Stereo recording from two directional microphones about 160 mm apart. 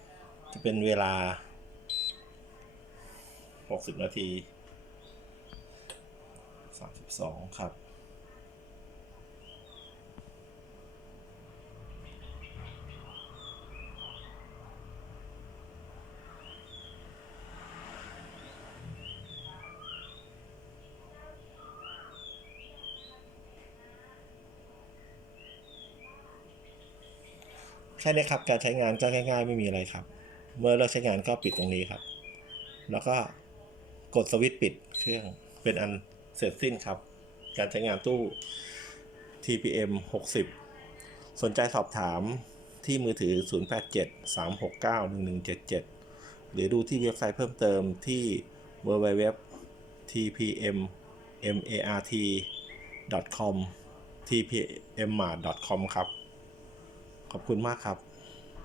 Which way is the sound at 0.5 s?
45° right (ahead or behind).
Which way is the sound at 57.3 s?
25° right (ahead or behind).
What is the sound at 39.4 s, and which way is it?
Speech, 25° right (ahead or behind).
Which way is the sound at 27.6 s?
45° right (ahead or behind).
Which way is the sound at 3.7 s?
35° right (ahead or behind).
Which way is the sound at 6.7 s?
40° right (ahead or behind).